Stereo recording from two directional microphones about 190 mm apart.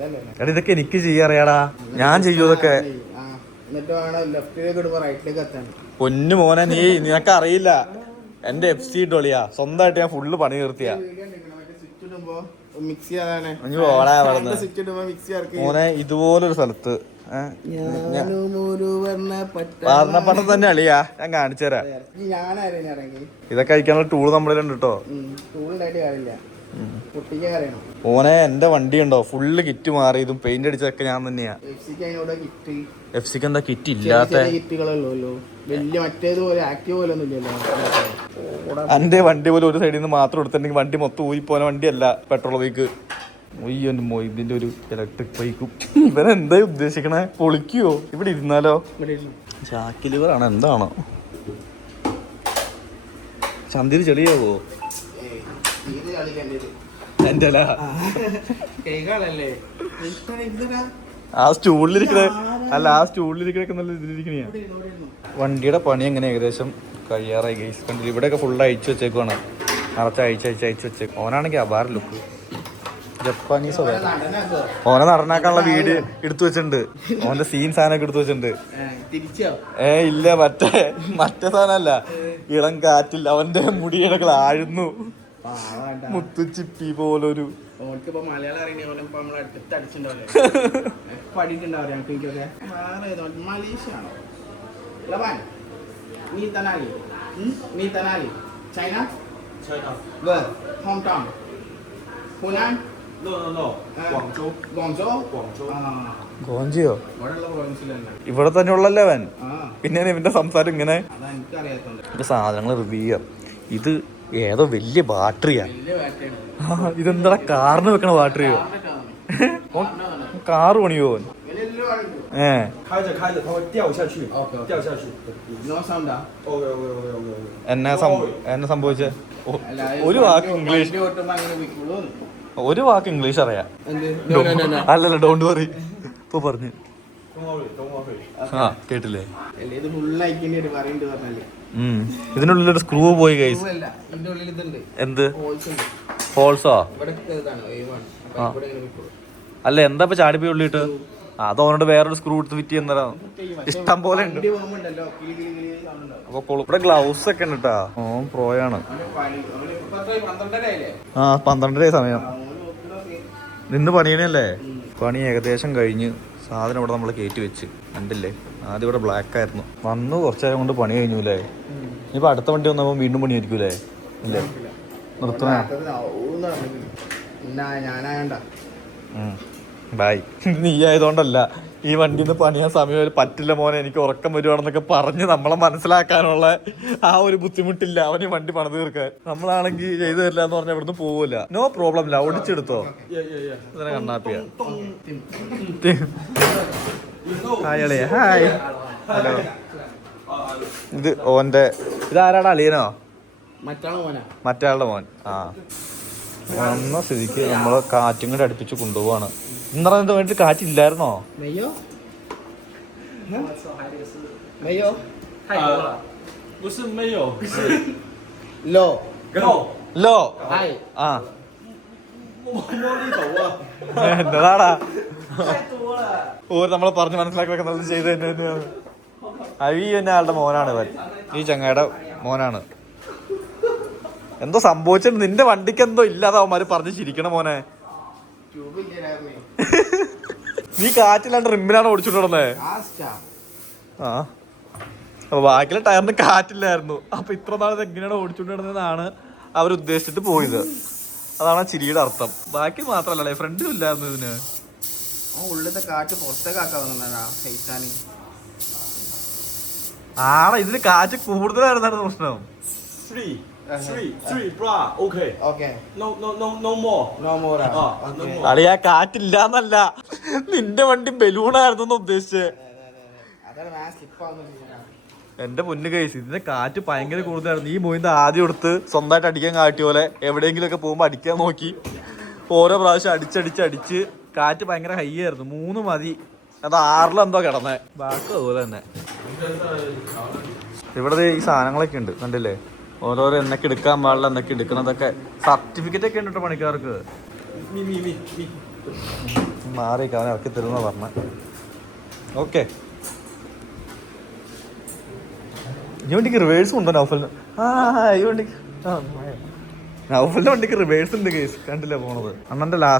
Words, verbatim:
എടാ ഇതൊക്കെ എനിക്ക് ചെയ്യാറിയാടാ, ഞാൻ ചെയ്യൂ ഇതൊക്കെ. പൊന്നു മോനെ, നീ നിനക്ക് അറിയില്ല, എന്റെ എഫ് സി ഡോളിയാ, സ്വന്തമായിട്ട് ഞാൻ ഫുള്ള് പണി നിർത്തിയാ. മോനെ ഇതുപോലൊരു സ്ഥലത്ത് പറഞ്ഞപ്പണം തന്നെ അളിയാ, ഞാൻ കാണിച്ചു തരാം. ഇതൊക്കെ കഴിക്കാനുള്ള ടൂള് നമ്മളിലുണ്ട് കേട്ടോ. ഓനെ എന്റെ വണ്ടി ഉണ്ടോ ഫുള്ള് കിറ്റ് മാറി, ഇതും പെയിന്റ് അടിച്ചതൊക്കെ ഞാൻ തന്നെയാ. എഫ് സിക്ക് എന്താ കിറ്റ് ഇല്ലാത്ത? എന്റെ വണ്ടി പോലെ ഒരു സൈഡിൽ നിന്ന് മാത്രം എടുത്തിട്ടുണ്ടെങ്കിൽ വണ്ടി മൊത്തം ഊരിപ്പോന വണ്ടിയല്ല, പെട്രോൾ ബൈക്ക്. ഒയ്യോന്റെ മോ, ഇതിന്റെ ഒരു ഇലക്ട്രിക് ബൈക്കും. ഇവൻ എന്താ ഉദ്ദേശിക്കണേ? പൊളിക്കുവോ? ഇവിടെ ഇരുന്നാലോ? ചാക്കിലിവറാണ് എന്താണോ? ചന്തിരി ചെളിയാവോ? എന്റെ ആ സ്റ്റൂളിലിരിക്കണേ അല്ല, ആ സ്റ്റൂളിലിരിക്കണൊക്കെ നല്ല ഇതിലിരിക്കണ. വണ്ടിയുടെ പണി എങ്ങനെ ഏകദേശം കഴിയാറായി ഗൈസ്. കണ്ടില്ല, ഇവിടെയൊക്കെ ഫുള്ള് അയച്ചു വെച്ചേക്കുവാണ്, നിറച്ച് അയച്ച് അയച്ച് അയച്ചു വെച്ചേക്കും. ഓനാണെങ്കിൽ അപാര ലുക്ക് ജപ്പാനീസ്. ഓനെ നടനാക്കാനുള്ള വീഡിയോ എടുത്തു വെച്ചിട്ടുണ്ട്, ഓന്റെ സീൻ സാധനമൊക്കെ എടുത്തു വെച്ചിട്ടുണ്ട്. ഏ ഇല്ല, മറ്റേ മറ്റേ സാധനമല്ല, ഇളം കാറ്റില്ല, അവന്റെ മുടിയുടെ ആഴുന്നു മുത്തുച്ചിപ്പി പോലൊരു. ഇവിടെ തന്നെ ഉള്ളല്ലേ അവൻ, പിന്നെ ഇവന്റെ സംസാരം ഇങ്ങനെ. സാധനങ്ങൾ റിവ്യൂ. ഇത് ഏതോ വലിയ ബാറ്ററിയാ. ഇതെന്താ കാറിന് വെക്കണ ബാറ്ററിയോ? കാറ് പണിയോ? ഏ എന്നാ എന്നെ സംഭവിച്ചേ? ഒരു വാക്ക് ഇംഗ്ലീഷ് ഒരു വാക്ക് ഇംഗ്ലീഷ് അറിയാം. അല്ലല്ല, ഡോണ്ട് വറി. ഇപ്പൊ പറഞ്ഞു. ആ കേട്ടില്ലേ? ഇതിനുള്ളിലൊരു സ്ക്രൂ പോയി ഗൈസ്. എന്ത് ഹോൾസോ? അല്ല, എന്താ ഇപ്പൊ ചാടിപ്പോയി ഉള്ളിട്ട്? അതോണ്ട് വേറൊരു സ്ക്രൂ എടുത്ത് ഫിറ്റ് ചെയ്യുന്നതാ. ഇഷ്ടം പോലെ ഉണ്ട്. അപ്പൊ ഇവിടെ ഗ്ലൗസ് ഒക്കെ ഉണ്ട് കേട്ടാ. ഓ പ്രോയാണ്. ആ പന്ത്രണ്ടര സമയം. നിന്ന് പണിയണല്ലേ. പണി ഏകദേശം കഴിഞ്ഞ് സാധനം ഇവിടെ നമ്മൾ കയറ്റി വെച്ച് കണ്ടില്ലേ. ആദ്യം ഇവിടെ ബ്ലാക്ക് ആയിരുന്നു. വന്ന് കുറച്ച് നേരം കൊണ്ട് പണി കഴിഞ്ഞു അല്ലേ. ഇനിയിപ്പോൾ അടുത്ത വണ്ടി വന്നപ്പോൾ വീണ്ടും പണി ആയിരിക്കും അല്ലേ. ഇല്ലേ നിർത്തണ ബായ്. നീ ആയതുകൊണ്ടല്ല ഈ വണ്ടിയിൽ നിന്ന് പണിയാൻ സമയം പറ്റില്ല മോനെ, എനിക്ക് ഉറക്കം വരുവാണെന്നൊക്കെ പറഞ്ഞ് നമ്മളെ മനസ്സിലാക്കാനുള്ള ആ ഒരു ബുദ്ധിമുട്ടില്ല അവന് വണ്ടി പണിത് തീർക്കാൻ. നമ്മളാണെങ്കിൽ ചെയ്തു തരില്ല എന്ന് പറഞ്ഞാൽ ഇവിടുന്ന് പോവില്ല. നോ പ്രോബ്ലം ഇല്ല, ഓടിച്ചെടുത്തോ. ഇതിനെ കണ്ണാപ്പിയ ഹായ് ഹായ് ഹലോ. ഇത് ഓന്റെ ഇതാരാടാ അളിയനോ മറ്റാളുടെ മോൻ. ആ വന്ന സ്ഥിതിക്ക് നമ്മള് കാറ്റും കൂടെ അടുപ്പിച്ച് കൊണ്ടുപോവാണ്. ഇന്നറ വേണ്ടി കാറ്റില്ലായിരുന്നോ? എന്നതാടാ ഓ നമ്മളെ പറഞ്ഞ് മനസ്സിലാക്കി വെക്കുന്നത് ചെയ്ത് തന്നെയാണ്. അഴി തന്നെ ആളുടെ മോനാണ് ഇവൻ, ഈ ചങ്ങായുടെ മോനാണ്. എന്തോ സംഭവിച്ചിട്ട് നിന്റെ വണ്ടിക്ക് എന്തോ ഇല്ലാതെ അവന്മാര് പറഞ്ഞ് ചിരിക്കണ മോനെ. നീ കാറ്റില്ലാണ്ട് റിമ്മിലാണ് ഓടിച്ചിട്ടുണ്ടേ. ആ അപ്പൊ ബാക്കിലെ ടയറിന് കാറ്റില്ലായിരുന്നു. അപ്പൊ ഇത്ര നാളത് എങ്ങനെയാണ് ഓടിച്ചുകൊണ്ടിരുന്നതാണ് അവരുദ്ദേശിച്ചിട്ട് പോയത്. അതാണ് ചിരിയുടെ അർത്ഥം. ബാക്കി മാത്രല്ലേ ഫ്രണ്ടിലും ഇല്ലായിരുന്നു ഇതിന്. ഉള്ളിലത്തെ കാറ്റ് പുറത്തേക്കാക്കാൻ ആടാ ഇതിന് കാറ്റ് കൂടുതലായിരുന്നാണ് പ്രശ്നം. അളിയാ കാറ്റില്ലാന്നല്ല, നിന്റെ വണ്ടി ബലൂണായിരുന്നു ഉദ്ദേശിച്ചത്. എന്റെ പൊന്നു കേസ് ഇതിന്റെ കാറ്റ് ഭയങ്കര കൂടുതലായിരുന്നു. ഈ മോയിന്റെ ആദ്യം എടുത്ത് സ്വന്തമായിട്ട് അടിക്കാൻ കാട്ടിയ പോലെ എവിടെയെങ്കിലും ഒക്കെ പോകുമ്പോ അടിക്കാൻ നോക്കി. ഓരോ പ്രാവശ്യം അടിച്ചടിച്ച് അടിച്ച് കാറ്റ് ഭയങ്കര ഹൈ ആയിരുന്നു. മൂന്ന് മതി, അത് ആറിലെന്തോ കിടന്നേ. ബാക്കി അതുപോലെ തന്നെ ഇവിടെ ഈ സാധനങ്ങളൊക്കെ ഉണ്ട് കണ്ടില്ലേ. ഓരോരോ എന്നൊക്കെ എടുക്കാൻ പാടില്ല എന്നൊക്കെ എടുക്കുന്നതൊക്കെ സർട്ടിഫിക്കറ്റ് ഒക്കെ ഉണ്ട് പണിക്കാർക്ക്. മാറി അവൻ ഇറക്കി തരുന്ന പറഞ്ഞ. ഓക്കെ ഈ വണ്ടിക്ക് റിവേഴ്സ് ഉണ്ടോ നൗഫലിന്? ആ ഈ വണ്ടിക്ക് നൗഫലിന്റെ വണ്ടിക്ക് റിവേഴ്സ് ഉണ്ട് കേസ്. കണ്ടില്ലേ പോണത് അണ്ണന്റെ ലാസ്റ്റ്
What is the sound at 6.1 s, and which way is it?
Speech, 40° left (ahead or behind).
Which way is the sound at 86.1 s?
Centre (ahead or behind).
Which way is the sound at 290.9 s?
10° left (ahead or behind).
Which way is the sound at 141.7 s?
10° left (ahead or behind).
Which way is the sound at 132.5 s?
Centre (ahead or behind).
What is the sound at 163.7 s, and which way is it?
A man's voice, 10° left (ahead or behind).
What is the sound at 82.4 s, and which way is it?
Speech, 15° left (ahead or behind).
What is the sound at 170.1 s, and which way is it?
A man's voice, 15° left (ahead or behind).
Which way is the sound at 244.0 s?
15° left (ahead or behind).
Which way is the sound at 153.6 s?
15° left (ahead or behind).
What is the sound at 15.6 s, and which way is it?
Speech, 35° left (ahead or behind).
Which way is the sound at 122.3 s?
15° left (ahead or behind).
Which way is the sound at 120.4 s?
5° left (ahead or behind).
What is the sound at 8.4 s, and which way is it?
Speech, 30° left (ahead or behind).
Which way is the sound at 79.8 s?
10° left (ahead or behind).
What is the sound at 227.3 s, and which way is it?
A man's voice, 10° left (ahead or behind).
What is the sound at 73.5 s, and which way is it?
Speech, 25° left (ahead or behind).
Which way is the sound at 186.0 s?
35° left (ahead or behind).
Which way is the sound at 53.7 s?
55° left (ahead or behind).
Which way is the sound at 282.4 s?
25° left (ahead or behind).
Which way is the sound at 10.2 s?
15° left (ahead or behind).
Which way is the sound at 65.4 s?
5° left (ahead or behind).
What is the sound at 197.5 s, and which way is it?
Speech, centre (ahead or behind).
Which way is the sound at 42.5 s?
20° left (ahead or behind).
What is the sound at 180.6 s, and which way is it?
Speech, 5° right (ahead or behind).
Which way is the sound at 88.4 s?
55° left (ahead or behind).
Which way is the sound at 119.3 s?
10° left (ahead or behind).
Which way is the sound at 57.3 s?
55° left (ahead or behind).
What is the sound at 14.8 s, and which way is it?
Speech, 5° right (ahead or behind).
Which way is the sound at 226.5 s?
Centre (ahead or behind).